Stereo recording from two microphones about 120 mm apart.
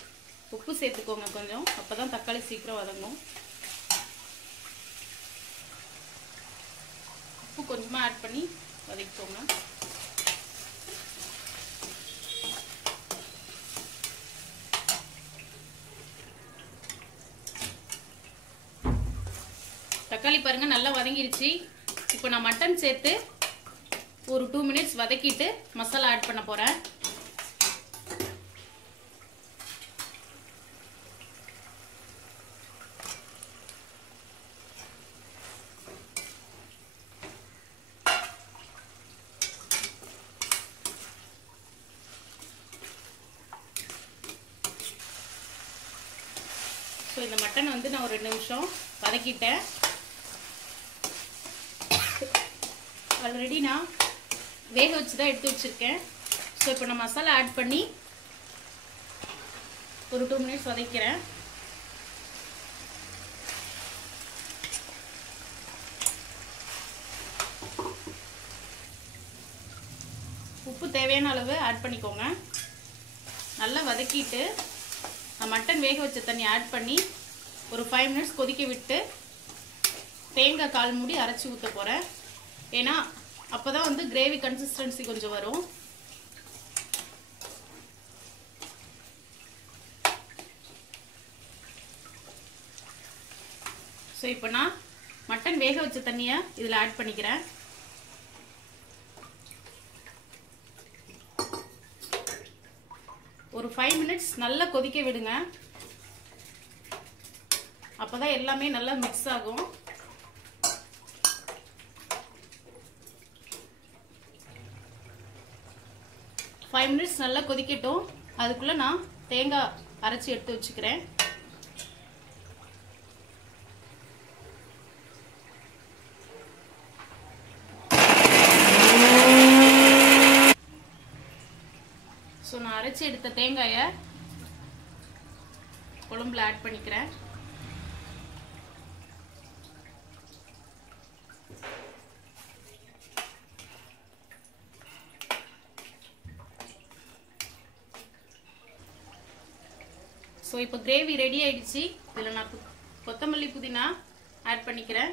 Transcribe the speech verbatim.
உப்பு சேர்த்துக்கோங்க கொஞ்சம், அப்பதான் தக்காளி சீக்கிரம் வதங்கும். உப்பு கொஞ்சமா ஆட் பண்ணி வதக்கிக்கோங்க. தக்காளி பாருங்க நல்லா வதங்கிருச்சு. இப்போ நான் மட்டன் சேர்த்து ஒரு டூ மினிட்ஸ் வதக்கிட்டு மசாலா ஆட் பண்ண போறேன். ஸோ இந்த மட்டன் வந்து நான் ஒரு ரெண்டு நிமிஷம் வதக்கிட்டேன். ஆல்ரெடி நான் வேக வச்சு தான் எடுத்து வச்சிருக்கேன். ஸோ இப்போ நான் மசாலா ஆட் பண்ணி ஒரு டூ மினிட்ஸ் வதக்கிறேன். உப்பு தேவையான அளவு ஆட் பண்ணிக்கோங்க. நல்லா வதக்கிட்டு நான் மட்டன் வேக வச்ச தண்ணி ஆட் பண்ணி ஒரு ஃபைவ் மினிட்ஸ் கொதிக்க விட்டு தேங்காய் கால் மூடி அரைச்சி ஊற்ற போகிறேன். ஏன்னா அப்போ தான் வந்து கிரேவி கன்சிஸ்டன்சி கொஞ்சம் வரும். ஸோ இப்போ நான் மட்டன் வேக வச்ச தண்ணியை இதில் ஆட் பண்ணிக்கிறேன். ஒரு ஃபைவ் மினிட்ஸ் நல்லா கொதிக்க விடுங்க. அப்போ தான் எல்லாமே நல்லா மிக்ஸ் ஆகும். ஃபைவ் மினிட்ஸ் நல்லா கொதிக்கட்டும். அதுக்குள்ளே நான் தேங்காய் அரைச்சி எடுத்து வச்சுக்கிறேன். ஸோ நான் அரைச்சி எடுத்த தேங்காயை குழம்புல ஆட் பண்ணிக்கிறேன். ஸோ இப்போ கிரேவி ரெடி ஆயிடுச்சு. இதில் நான் கொத்தமல்லி புதினா ஆட் பண்ணிக்கிறேன்.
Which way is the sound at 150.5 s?
65° left (ahead or behind).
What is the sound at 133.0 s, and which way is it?
A woman's voice, 60° left (ahead or behind).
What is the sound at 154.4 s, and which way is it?
A woman's voice, 75° left (ahead or behind).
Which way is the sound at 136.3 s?
60° left (ahead or behind).